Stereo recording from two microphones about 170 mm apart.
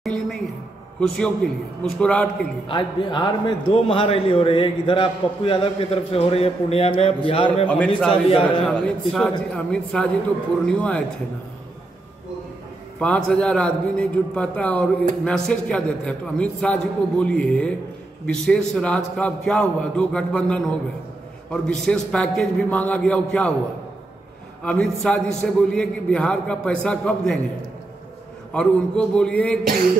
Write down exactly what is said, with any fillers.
के लिए नहीं है, खुशियों के लिए, मुस्कुराहट के लिए। आज बिहार में दो महारैली हो रही है, इधर आप पप्पू यादव की तरफ से हो रही है पूर्णिया में, बिहार में अमित शाह भी आ रहे हैं। अमित शाह जी अमित शाह जी तो पूर्णिया आए थे ना, पाँच हजार आदमी नहीं जुट पाता और मैसेज क्या देता है। तो अमित शाह जी को बोलिए विशेष राज का अब क्या हुआ, दो गठबंधन हो गए और विशेष पैकेज भी मांगा गया, वो क्या हुआ। अमित शाह जी से बोलिए कि बिहार का पैसा कब देंगे और उनको बोलिए कि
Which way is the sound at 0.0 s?
Centre (ahead or behind).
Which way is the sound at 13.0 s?
5° left (ahead or behind).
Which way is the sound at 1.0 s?
5° left (ahead or behind).